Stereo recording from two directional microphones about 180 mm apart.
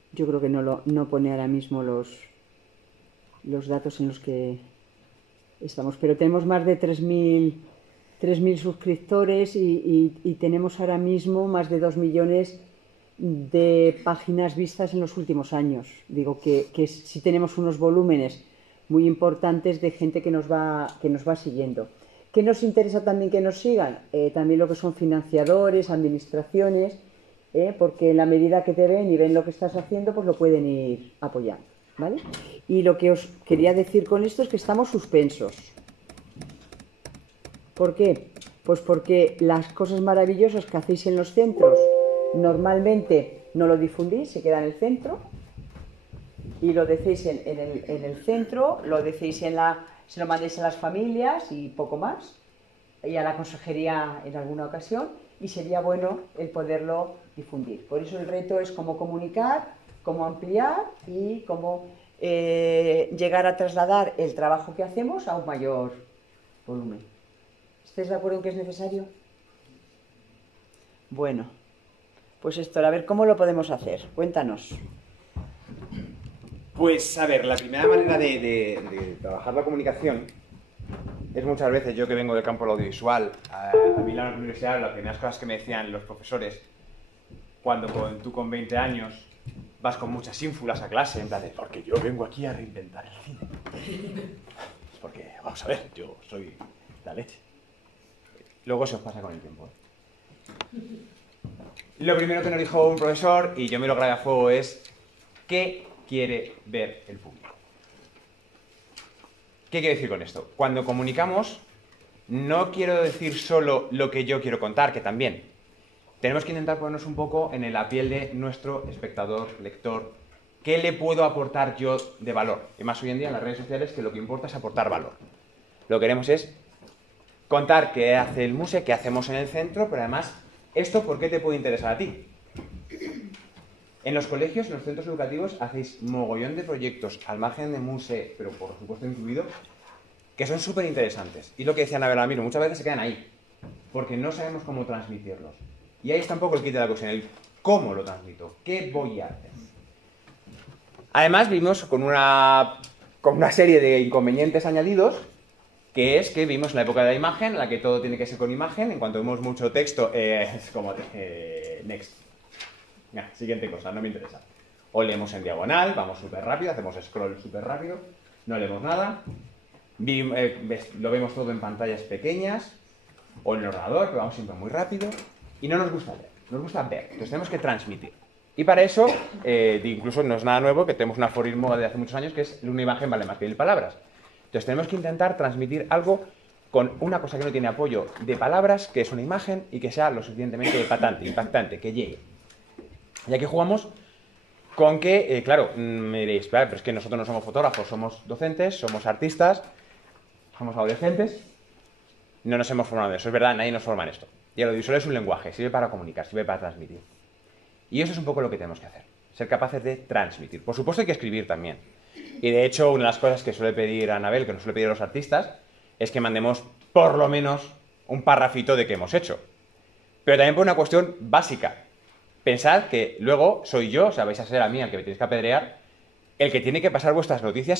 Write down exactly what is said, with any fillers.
Yo creo que no, lo, no pone ahora mismo los, los datos en los que estamos, pero tenemos más de tres mil suscriptores y, y, y tenemos ahora mismo más de dos millones de páginas vistas en los últimos años. Digo que, que sí tenemos unos volúmenes muy importantes de gente que nos va, que nos va siguiendo. ¿Qué nos interesa también que nos sigan? Eh, también lo que son financiadores, administraciones, eh, porque en la medida que te ven y ven lo que estás haciendo, pues lo pueden ir apoyando, ¿vale? Y lo que os quería decir con esto es que estamos suspensos. ¿Por qué? Pues porque las cosas maravillosas que hacéis en los centros normalmente no lo difundís, se queda en el centro y lo decís en, en, el, en el centro, lo decís en la... se lo mandéis a las familias y poco más, y a la consejería en alguna ocasión, y sería bueno el poderlo difundir. Por eso el reto es cómo comunicar, cómo ampliar y cómo eh, llegar a trasladar el trabajo que hacemos a un mayor volumen. ¿Estáis de acuerdo en que es necesario? Bueno, pues esto, a ver, ¿cómo lo podemos hacer? Cuéntanos. Pues, a ver, la primera manera de, de, de trabajar la comunicación es muchas veces, yo que vengo del campo del audiovisual, a, a mí en la universidad, las primeras cosas que me decían los profesores, cuando con, tú con veinte años vas con muchas ínfulas a clase, en plan de, porque yo vengo aquí a reinventar el cine. Porque, vamos a ver, yo soy la leche. Luego se os pasa con el tiempo. Lo primero que nos dijo un profesor, y yo me lo grabé a fuego, es ¿qué quiere ver el público? ¿Qué quiere decir con esto? Cuando comunicamos, no quiero decir solo lo que yo quiero contar, que también. Tenemos que intentar ponernos un poco en la piel de nuestro espectador, lector. ¿Qué le puedo aportar yo de valor? Y más hoy en día en las redes sociales, que lo que importa es aportar valor. Lo que queremos es contar qué hace el Muse, qué hacemos en el centro, pero además, ¿esto por qué te puede interesar a ti? En los colegios, en los centros educativos, hacéis mogollón de proyectos al margen de Muse, pero por supuesto incluido, que son súper interesantes. Y lo que decía Anabel Amiro, muchas veces se quedan ahí, porque no sabemos cómo transmitirlos. Y ahí está un poco el kit de la cuestión, el cómo lo transmito, qué voy a hacer. Además, vimos con una, con una serie de inconvenientes añadidos, que es que vimos en la época de la imagen, en la que todo tiene que ser con imagen, en cuanto vemos mucho texto, eh, es como, eh, next. Nah, siguiente cosa, no me interesa. O leemos en diagonal, vamos súper rápido, hacemos scroll súper rápido, no leemos nada. Vi, eh, lo vemos todo en pantallas pequeñas, o en el ordenador, pero vamos siempre muy rápido. Y no nos gusta leer, nos gusta ver. Entonces tenemos que transmitir. Y para eso, eh, incluso no es nada nuevo, que tenemos un aforismo de hace muchos años, que es una imagen vale más que mil palabras. Entonces tenemos que intentar transmitir algo con una cosa que no tiene apoyo de palabras, que es una imagen, y que sea lo suficientemente impactante, impactante, que llegue. Y aquí jugamos con que, eh, claro, me diréis, claro, pero es que nosotros no somos fotógrafos, somos docentes, somos artistas, somos adolescentes, no nos hemos formado en eso, es verdad, nadie nos forma en esto. Y el audiovisual es un lenguaje, sirve para comunicar, sirve para transmitir. Y eso es un poco lo que tenemos que hacer, ser capaces de transmitir. Por supuesto hay que escribir también. Y de hecho, una de las cosas que suele pedir Anabel, que nos suele pedir a los artistas, es que mandemos por lo menos un parrafito de qué hemos hecho. Pero también por una cuestión básica. Pensad que luego soy yo, o sea, vais a ser a mí al que me tenéis que apedrear, el que tiene que pasar vuestras noticias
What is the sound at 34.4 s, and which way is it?
Speech, 35° right (ahead or behind).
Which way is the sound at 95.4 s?
Centre (ahead or behind).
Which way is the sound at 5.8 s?
35° right (ahead or behind).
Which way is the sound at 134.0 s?
15° left (ahead or behind).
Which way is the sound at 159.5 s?
15° left (ahead or behind).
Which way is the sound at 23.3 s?
15° right (ahead or behind).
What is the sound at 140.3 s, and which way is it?
Speech, 15° left (ahead or behind).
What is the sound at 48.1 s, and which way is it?
Speech, 5° right (ahead or behind).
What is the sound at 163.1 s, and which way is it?
Speech, 20° left (ahead or behind).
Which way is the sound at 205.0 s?
5° right (ahead or behind).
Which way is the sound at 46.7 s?
10° right (ahead or behind).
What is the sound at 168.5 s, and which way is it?
Speech, 20° left (ahead or behind).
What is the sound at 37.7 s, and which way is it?
Speech, 35° right (ahead or behind).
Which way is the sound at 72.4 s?
10° right (ahead or behind).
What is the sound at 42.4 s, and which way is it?
Speech, 20° right (ahead or behind).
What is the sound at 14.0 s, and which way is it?
Speech, 30° right (ahead or behind).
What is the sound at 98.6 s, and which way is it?
A man's voice, 5° left (ahead or behind).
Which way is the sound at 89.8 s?
Centre (ahead or behind).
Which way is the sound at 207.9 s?
5° right (ahead or behind).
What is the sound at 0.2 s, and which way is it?
Speech, 35° right (ahead or behind).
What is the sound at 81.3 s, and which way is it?
Speech, 15° right (ahead or behind).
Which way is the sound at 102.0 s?
15° left (ahead or behind).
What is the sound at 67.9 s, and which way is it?
Speech, centre (ahead or behind).